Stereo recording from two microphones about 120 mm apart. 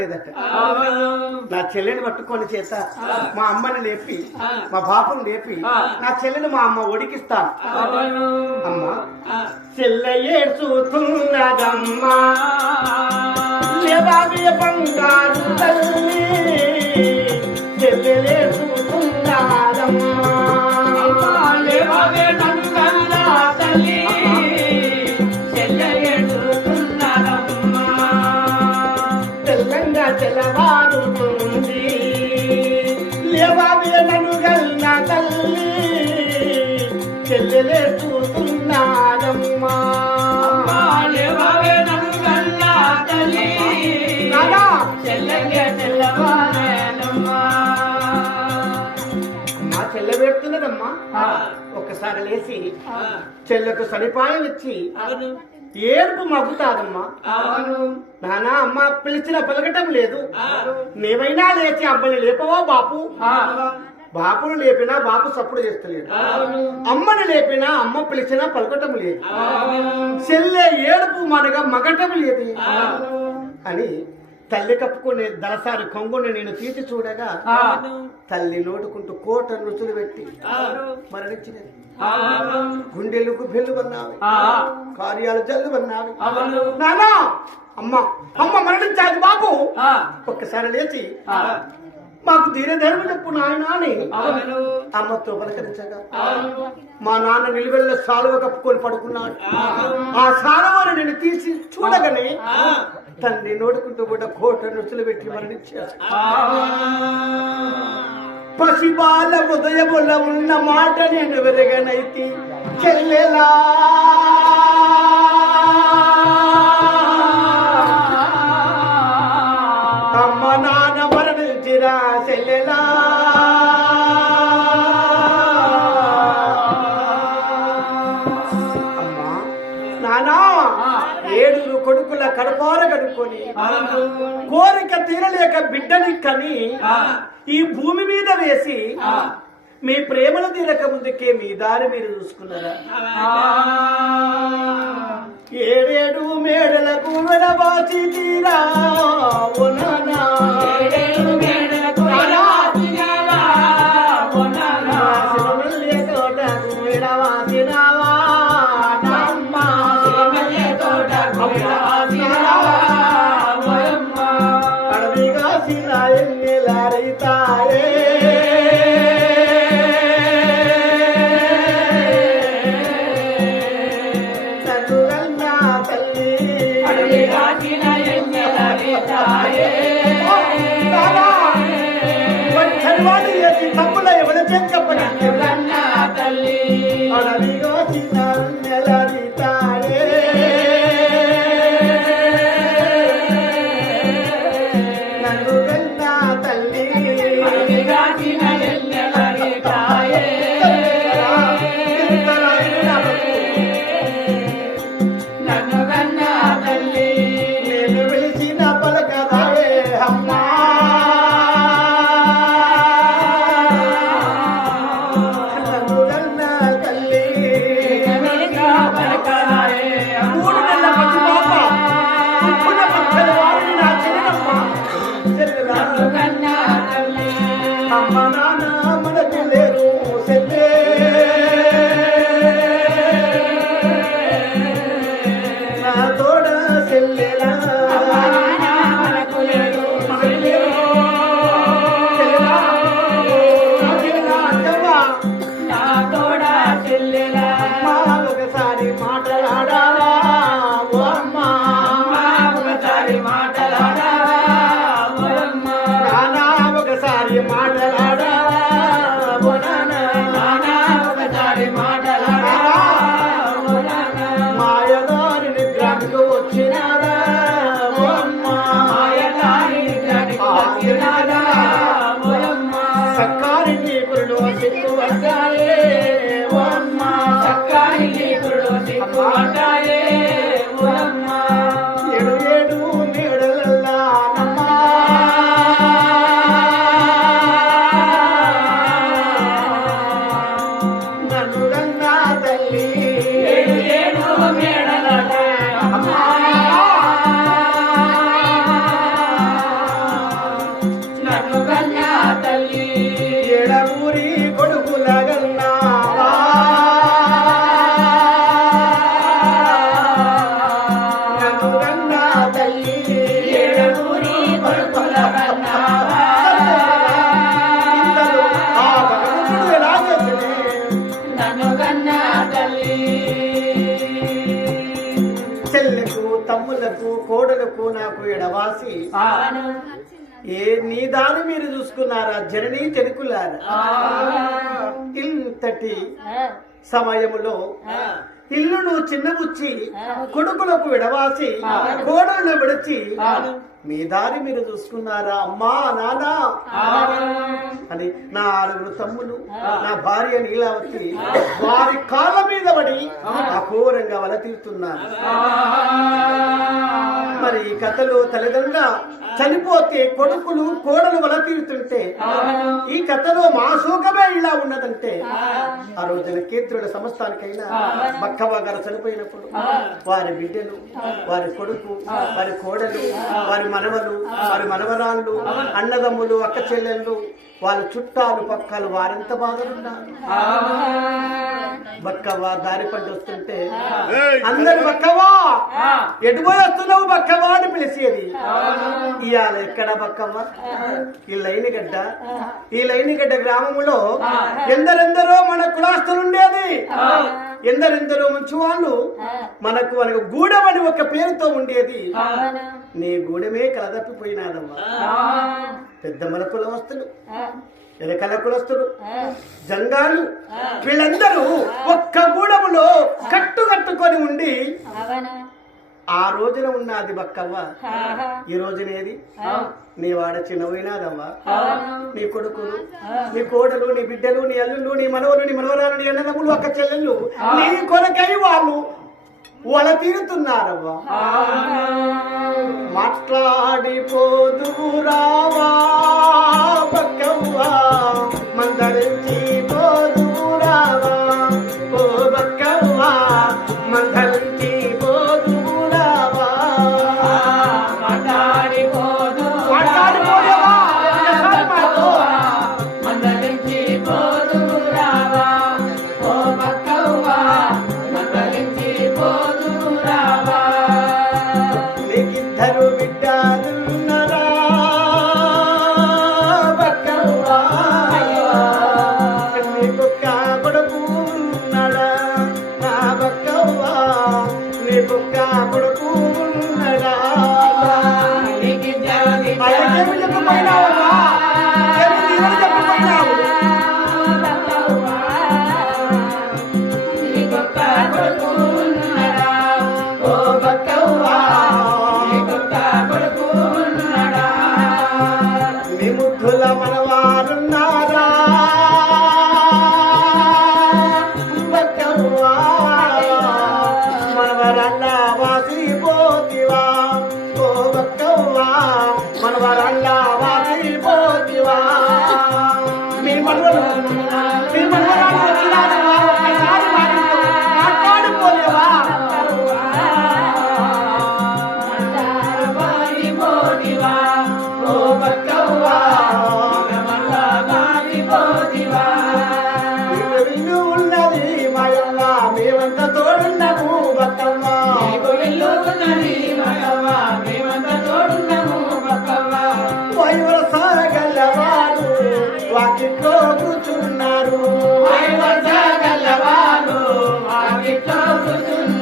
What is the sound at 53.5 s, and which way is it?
Speech, 20° left (ahead or behind).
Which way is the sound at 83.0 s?
25° left (ahead or behind).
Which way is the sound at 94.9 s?
25° left (ahead or behind).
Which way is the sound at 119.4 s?
15° left (ahead or behind).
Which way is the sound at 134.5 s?
25° left (ahead or behind).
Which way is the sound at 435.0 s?
25° left (ahead or behind).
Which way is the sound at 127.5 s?
60° left (ahead or behind).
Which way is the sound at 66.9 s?
20° left (ahead or behind).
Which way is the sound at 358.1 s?
25° left (ahead or behind).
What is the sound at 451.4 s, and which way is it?
Music, 25° left (ahead or behind).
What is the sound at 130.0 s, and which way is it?
Music, 25° left (ahead or behind).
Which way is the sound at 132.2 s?
25° left (ahead or behind).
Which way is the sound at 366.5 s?
30° left (ahead or behind).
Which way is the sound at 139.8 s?
20° left (ahead or behind).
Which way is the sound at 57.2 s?
55° left (ahead or behind).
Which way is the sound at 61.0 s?
20° left (ahead or behind).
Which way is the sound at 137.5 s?
25° left (ahead or behind).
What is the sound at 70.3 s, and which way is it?
A man's voice, 25° left (ahead or behind).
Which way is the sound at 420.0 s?
25° left (ahead or behind).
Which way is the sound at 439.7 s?
30° left (ahead or behind).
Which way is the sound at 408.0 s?
25° left (ahead or behind).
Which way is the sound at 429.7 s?
30° left (ahead or behind).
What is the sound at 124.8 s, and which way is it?
Music, 25° left (ahead or behind).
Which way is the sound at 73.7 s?
25° left (ahead or behind).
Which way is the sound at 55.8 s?
20° left (ahead or behind).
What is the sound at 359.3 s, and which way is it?
A man's voice, 25° left (ahead or behind).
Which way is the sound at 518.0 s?
20° left (ahead or behind).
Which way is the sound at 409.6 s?
25° left (ahead or behind).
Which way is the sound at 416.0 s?
25° left (ahead or behind).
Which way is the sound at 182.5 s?
25° left (ahead or behind).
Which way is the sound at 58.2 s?
20° left (ahead or behind).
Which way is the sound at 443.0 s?
25° left (ahead or behind).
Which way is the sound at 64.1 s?
20° left (ahead or behind).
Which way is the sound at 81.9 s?
50° left (ahead or behind).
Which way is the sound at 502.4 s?
25° left (ahead or behind).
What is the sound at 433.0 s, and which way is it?
Music, 25° left (ahead or behind).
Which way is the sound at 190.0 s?
25° left (ahead or behind).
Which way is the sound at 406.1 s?
25° left (ahead or behind).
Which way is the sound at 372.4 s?
25° left (ahead or behind).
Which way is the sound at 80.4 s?
60° left (ahead or behind).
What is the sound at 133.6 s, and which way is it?
Mantra, 60° left (ahead or behind).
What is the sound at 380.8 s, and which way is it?
Carnatic music, 10° right (ahead or behind).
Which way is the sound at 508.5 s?
25° left (ahead or behind).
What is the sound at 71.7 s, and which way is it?
Chuckle, 15° left (ahead or behind).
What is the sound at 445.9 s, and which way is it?
Music, 25° left (ahead or behind).